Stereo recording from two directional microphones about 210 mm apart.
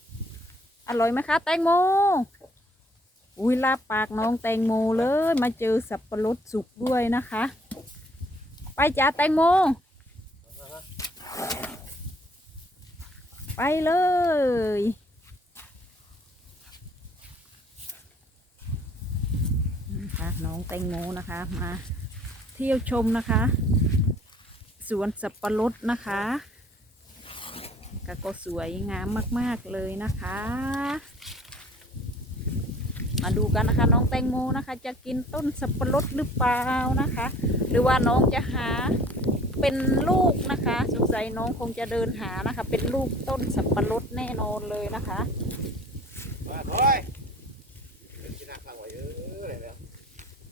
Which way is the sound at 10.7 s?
20° left (ahead or behind).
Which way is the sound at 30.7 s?
Centre (ahead or behind).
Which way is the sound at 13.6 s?
10° left (ahead or behind).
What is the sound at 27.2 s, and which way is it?
Zipper, 25° left (ahead or behind).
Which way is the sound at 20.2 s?
10° right (ahead or behind).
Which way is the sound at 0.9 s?
15° left (ahead or behind).